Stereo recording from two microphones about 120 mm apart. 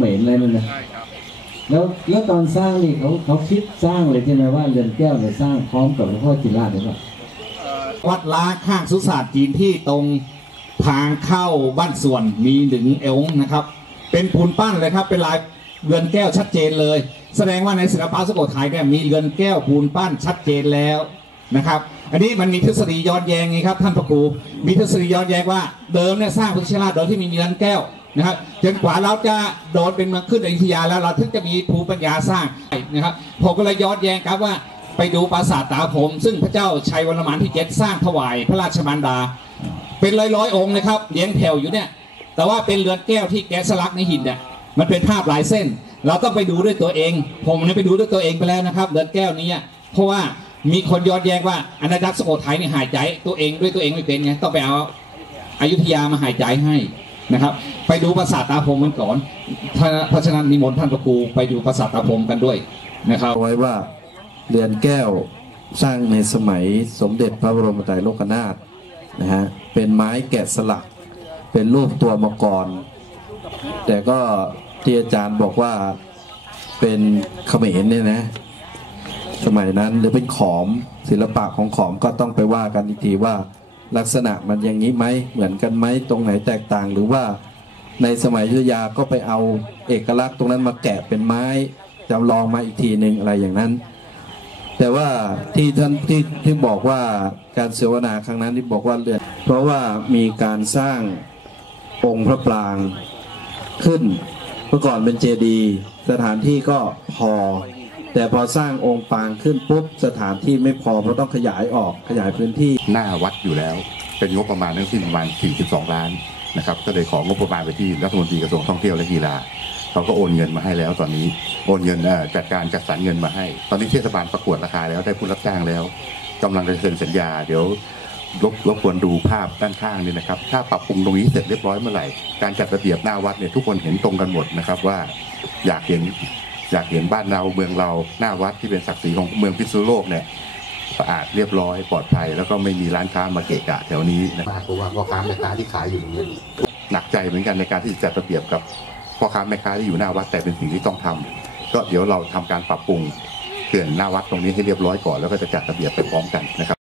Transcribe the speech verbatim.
เหม็นอะไรมันนะแล้วแล้วตอนสร้างนี่เขาเขาคิดสร้างเลยใช่ไหมว่าเรือนแก้วเนี่ยสร้างพร้อมกับหลวงพ่อจินราชหรือเปล่าวัดล้าข้างสุสานจีนที่ตรงทางเข้าบ้านส่วนมีหนึ่งเอวนะครับเป็นปูนปั้นเลยครับเป็นลายเรือนแก้วชัดเจนเลยแสดงว่าในศิลปะสุโขทัยเนี่ยมีเรือนแก้วปูนปั้นชัดเจนแล้วนะครับอันนี้มันมีทฤษฎีย้อนแย้งไงครับท่านพระครูมีทฤษฎีย้อนแย้งว่าเดิมเนี่ยสร้างพุทธชินราชโดยที่มีเรือนแก้วนะครับจนกว่าเราจะโดนเป็นเมืองขึ้นอยุธยาแล้วเราถึงจะมีภูมิปัญญาสร้างนะครับผมก็เลยย้อนแย้งครับว่าไปดูปราสาทตาพรมซึ่งพระเจ้าชัยวรมันที่เจ็ดสร้างถวายพระราชมารดาเป็นร้อยร้อยองค์นะครับเลี้ยงแถวอยู่เนี่ยแต่ว่าเป็นเรือนแก้วที่แกะสลักในหินเนี่ยมันเป็นภาพหลายเส้นเราต้องไปดูด้วยตัวเองผมเนี่ยไปดูด้วยตัวเองไปแล้วนะครับเรือนแก้วนี้เพราะว่ามีคนย้อนแย้งว่าอาณาจักรสุโขทัยนี่หายใจตัวเองด้วยตัวเองไม่เป็นไงต้องไปเอาอยุธยามาหายใจให้นะครับไปดูปราสาทตาพรมกันก่อนเพราะฉะนั้นนิมนต์ท่านพระครูไปดูปราสาทตาพรมกันด้วยนะครับไว้ว่าเรือนแก้วสร้างในสมัยสมเด็จพระบรมไตรโลกนาถนะฮะเป็นไม้แกะสลักเป็นรูปตัวมังกรแต่ก็ที่อาจารย์บอกว่าเป็นเขมรเนี่ยนะสมัยนั้นหรือเป็นขอมศิลปะของขอมก็ต้องไปว่ากันอีกทีว่าลักษณะมันอย่างนี้ไหมเหมือนกันไหมตรงไหนแตกต่างหรือว่าในสมัยอยุธยาก็ไปเอาเอกลักษณ์ตรงนั้นมาแกะเป็นไม้จำลองมาอีกทีหนึ่งอะไรอย่างนั้นแต่ว่าที่ท่านที่ที่บอกว่าการเสวนาครั้งนั้นที่บอกว่าเรือนเพราะว่ามีการสร้างองค์พระปรางขึ้นเมื่อก่อนเป็นเจดีย์สถานที่ก็พอแต่พอสร้างองค์ปางขึ้นปุ๊บสถานที่ไม่พอเพราะต้องขยายออกขยายพื้นที่หน้าวัดอยู่แล้วเป็นงบประมาณทั้งสิ้นประมาณสี่สิบสองล้านนะครับก็เลยของงบประมาณไปที่รัฐมนตรีกระทรวงท่องเที่ยวและกีฬาเขาก็โอนเงินมาให้แล้วตอนนี้โอนเงินจัดการจัดสรรเงินมาให้ตอนนี้เทศบาลประกวดราคาแล้วได้ผู้รับจ้างแล้วกำลังจะเซ็นสัญญาเดี๋ยวรบรบกวนดูภาพด้านข้างนี่นะครับถ้าปรับปรุงตรงนี้เสร็จเรียบร้อยเมื่อไหร่การจัดระเบียบหน้าวัดเนี่ยทุกคนเห็นตรงกันหมดนะครับว่าอยากเห็นอยากเห็นบ้านเราเมืองเราหน้าวัดที่เป็นศักดิ์ศรีของเมืองพิษณุโลกเนี่ยสะอาดเรียบร้อยปลอดภัยแล้วก็ไม่มีร้านค้ามาเกะกะแถวนี้นะครับเพราะว่าพ่อค้าแม่ค้าที่ขายอยู่นี้หนักใจเหมือนกันในการที่จะจัดระเบียบกับพ่อค้าแม่ค้าที่อยู่หน้าวัดแต่เป็นสิ่งที่ต้องทำก็เดี๋ยวเราทำการปรับปรุงเปลี่ยนหน้าวัดตรงนี้ให้เรียบร้อยก่อนแล้วก็จะจัดระเบียบไปพร้อมกันนะครับ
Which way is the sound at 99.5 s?
40° right (ahead or behind).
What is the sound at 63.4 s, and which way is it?
Speech, 35° right (ahead or behind).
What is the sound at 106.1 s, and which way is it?
Speech, 40° right (ahead or behind).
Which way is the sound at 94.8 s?
30° right (ahead or behind).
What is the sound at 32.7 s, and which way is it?
A man's voice, centre (ahead or behind).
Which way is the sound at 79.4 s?
45° right (ahead or behind).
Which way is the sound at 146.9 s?
45° right (ahead or behind).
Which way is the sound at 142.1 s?
50° right (ahead or behind).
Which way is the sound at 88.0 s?
30° right (ahead or behind).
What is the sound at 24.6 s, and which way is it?
A man's voice, 25° right (ahead or behind).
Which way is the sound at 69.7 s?
35° right (ahead or behind).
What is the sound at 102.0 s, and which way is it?
Speech, 40° right (ahead or behind).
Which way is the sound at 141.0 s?
55° right (ahead or behind).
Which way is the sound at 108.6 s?
35° right (ahead or behind).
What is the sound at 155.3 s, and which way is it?
Speech, 45° right (ahead or behind).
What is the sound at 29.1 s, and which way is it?
A man's voice, 30° right (ahead or behind).